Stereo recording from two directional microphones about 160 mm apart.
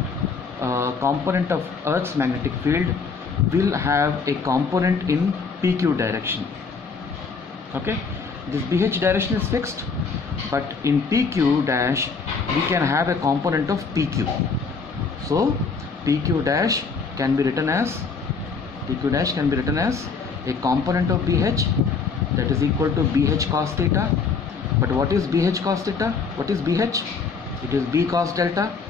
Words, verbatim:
uh, component of Earth's magnetic field will have a component in P Q direction. Okay, this B H direction is fixed, but in P Q dash we can have a component of P Q. So P Q dash can be written as P Q dash can be written as a component of B H, that is equal to B H cos theta. But what is B H cos theta? What is B H? It is B cos delta.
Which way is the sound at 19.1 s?
20° right (ahead or behind).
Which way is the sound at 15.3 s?
20° right (ahead or behind).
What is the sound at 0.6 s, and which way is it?
Speech, 15° right (ahead or behind).